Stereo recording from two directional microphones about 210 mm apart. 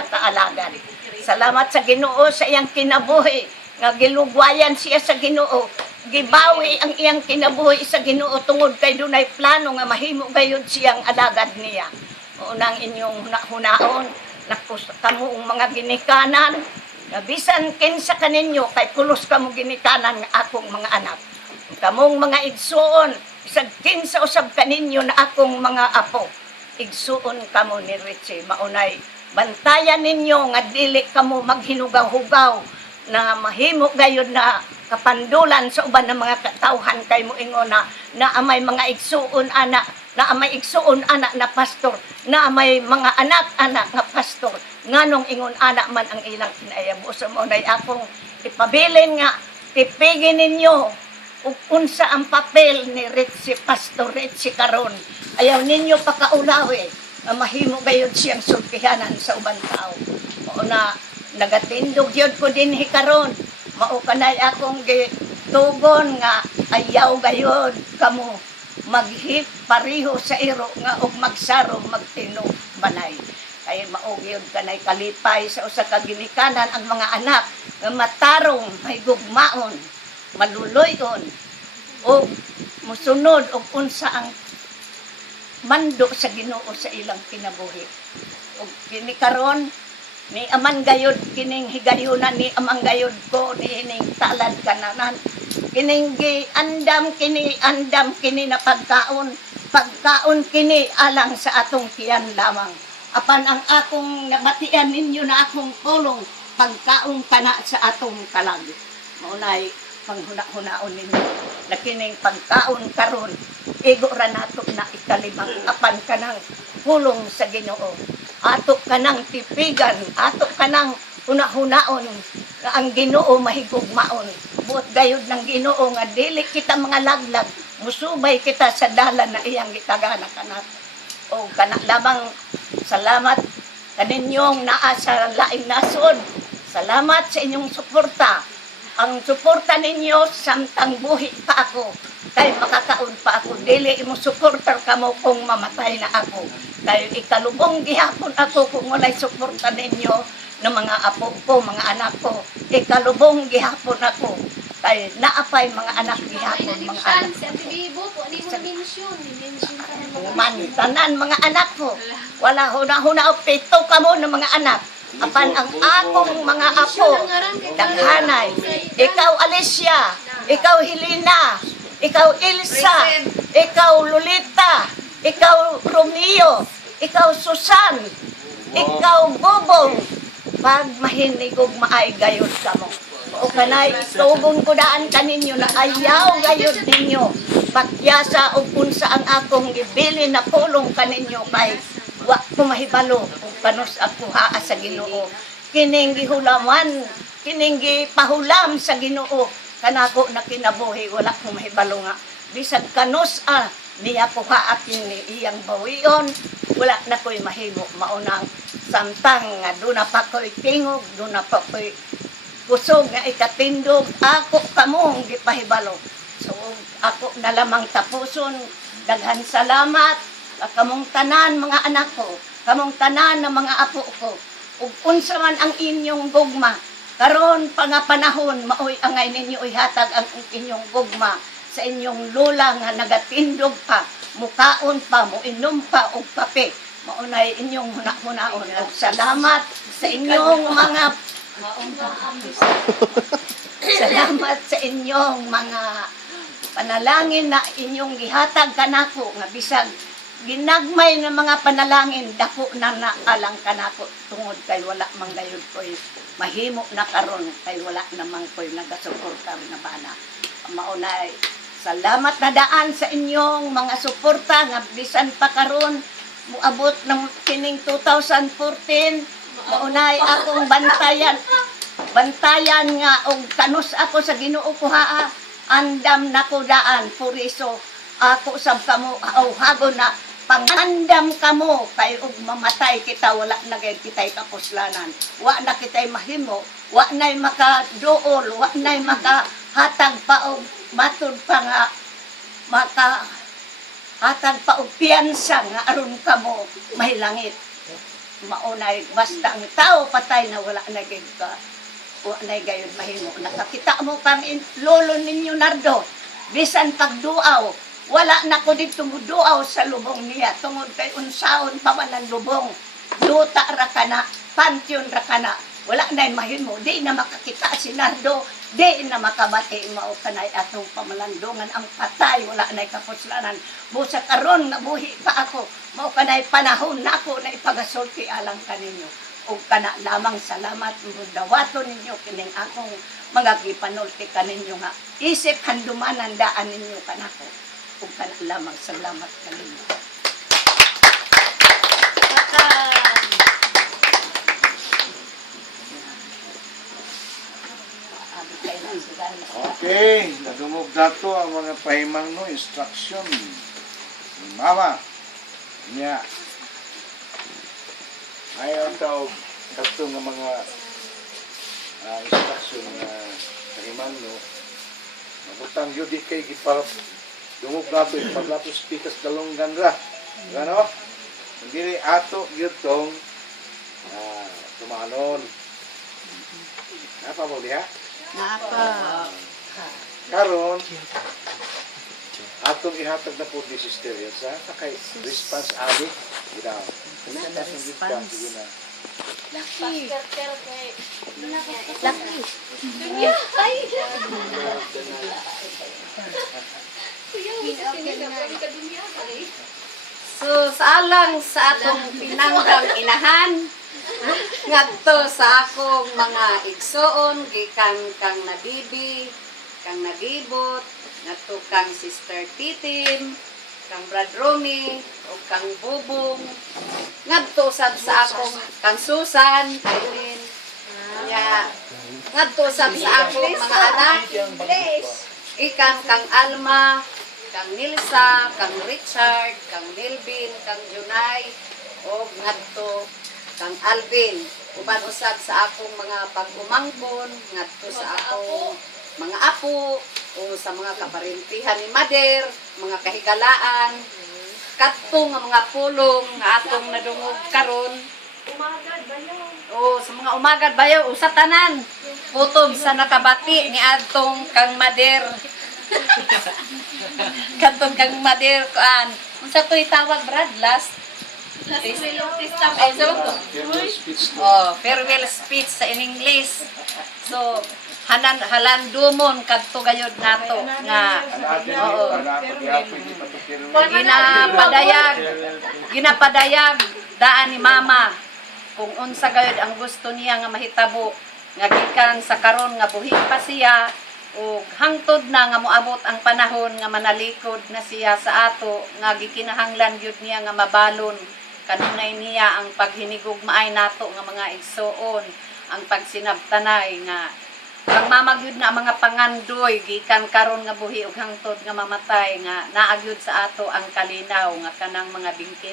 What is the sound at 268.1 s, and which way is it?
A woman's voice, centre (ahead or behind).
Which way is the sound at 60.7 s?
Centre (ahead or behind).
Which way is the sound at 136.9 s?
5° right (ahead or behind).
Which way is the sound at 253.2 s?
5° right (ahead or behind).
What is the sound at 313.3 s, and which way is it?
A woman's voice, centre (ahead or behind).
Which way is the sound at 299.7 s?
Centre (ahead or behind).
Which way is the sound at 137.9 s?
5° right (ahead or behind).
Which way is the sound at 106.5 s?
35° left (ahead or behind).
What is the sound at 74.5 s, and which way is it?
A woman's voice, 5° right (ahead or behind).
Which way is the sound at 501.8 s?
Centre (ahead or behind).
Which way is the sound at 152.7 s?
Centre (ahead or behind).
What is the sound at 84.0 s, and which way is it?
A woman's voice, centre (ahead or behind).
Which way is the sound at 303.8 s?
Centre (ahead or behind).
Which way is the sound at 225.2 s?
5° right (ahead or behind).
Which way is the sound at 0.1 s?
5° left (ahead or behind).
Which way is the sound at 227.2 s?
Centre (ahead or behind).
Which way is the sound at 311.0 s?
Centre (ahead or behind).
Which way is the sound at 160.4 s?
Centre (ahead or behind).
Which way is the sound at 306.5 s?
Centre (ahead or behind).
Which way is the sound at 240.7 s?
Centre (ahead or behind).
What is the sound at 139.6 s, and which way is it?
A woman's voice, centre (ahead or behind).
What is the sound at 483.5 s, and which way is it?
A woman's voice, centre (ahead or behind).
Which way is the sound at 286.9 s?
Centre (ahead or behind).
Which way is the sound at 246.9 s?
5° right (ahead or behind).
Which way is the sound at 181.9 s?
5° right (ahead or behind).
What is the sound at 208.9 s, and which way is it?
Speech, 5° right (ahead or behind).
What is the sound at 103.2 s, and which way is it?
A woman's voice, 20° left (ahead or behind).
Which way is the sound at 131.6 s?
5° right (ahead or behind).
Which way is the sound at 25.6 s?
Centre (ahead or behind).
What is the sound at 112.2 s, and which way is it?
Speech, 5° right (ahead or behind).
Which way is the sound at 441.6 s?
10° right (ahead or behind).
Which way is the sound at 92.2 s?
Centre (ahead or behind).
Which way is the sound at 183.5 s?
5° right (ahead or behind).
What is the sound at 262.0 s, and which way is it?
A woman's voice, 5° right (ahead or behind).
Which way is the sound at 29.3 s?
Centre (ahead or behind).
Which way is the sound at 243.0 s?
20° right (ahead or behind).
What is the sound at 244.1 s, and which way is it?
A woman's voice, centre (ahead or behind).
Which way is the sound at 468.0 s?
Centre (ahead or behind).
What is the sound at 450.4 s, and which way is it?
A woman's voice, centre (ahead or behind).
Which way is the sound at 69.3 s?
5° right (ahead or behind).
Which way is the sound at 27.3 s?
Centre (ahead or behind).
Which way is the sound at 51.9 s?
Centre (ahead or behind).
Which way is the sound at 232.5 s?
Centre (ahead or behind).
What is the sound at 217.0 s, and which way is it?
Speech, 5° right (ahead or behind).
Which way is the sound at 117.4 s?
5° right (ahead or behind).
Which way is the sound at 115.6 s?
5° right (ahead or behind).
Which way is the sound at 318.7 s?
5° right (ahead or behind).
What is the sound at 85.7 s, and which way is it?
A woman's voice, 5° right (ahead or behind).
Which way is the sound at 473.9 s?
Centre (ahead or behind).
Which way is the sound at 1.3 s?
5° left (ahead or behind).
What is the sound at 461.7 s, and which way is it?
A woman's voice, 35° right (ahead or behind).